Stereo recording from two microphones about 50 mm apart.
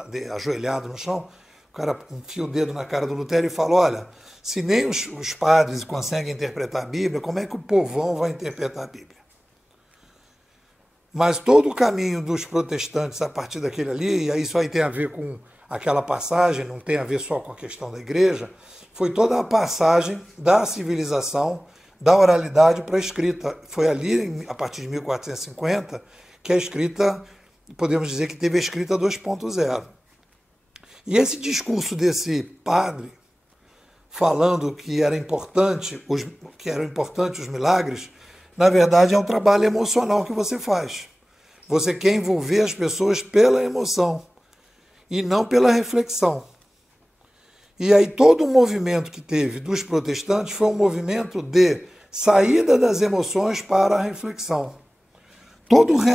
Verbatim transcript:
ajoelhado no chão, o cara enfia o dedo na cara do Lutero e fala, olha, se nem os, os padres conseguem interpretar a Bíblia, como é que o povão vai interpretar a Bíblia? Mas todo o caminho dos protestantes a partir daquele ali, e isso aí tem a ver com aquela passagem, não tem a ver só com a questão da igreja, foi toda a passagem da civilização, da oralidade para a escrita. Foi ali, a partir de mil quatrocentos e cinquenta, que a escrita, podemos dizer que teve a escrita dois ponto zero. E esse discurso desse padre, falando que era importante os, que eram importantes os milagres, na verdade é um trabalho emocional que você faz. Você quer envolver as pessoas pela emoção e não pela reflexão. E aí todo o movimento que teve dos protestantes foi um movimento de saída das emoções para a reflexão. Todo o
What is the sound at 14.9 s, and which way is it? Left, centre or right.
A man's voice, right.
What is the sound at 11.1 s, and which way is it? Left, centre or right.
Speech, centre.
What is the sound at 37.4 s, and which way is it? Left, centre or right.
A man's voice, centre.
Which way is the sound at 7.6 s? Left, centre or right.
Centre.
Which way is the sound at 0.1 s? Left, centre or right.
Centre.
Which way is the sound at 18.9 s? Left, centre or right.
Centre.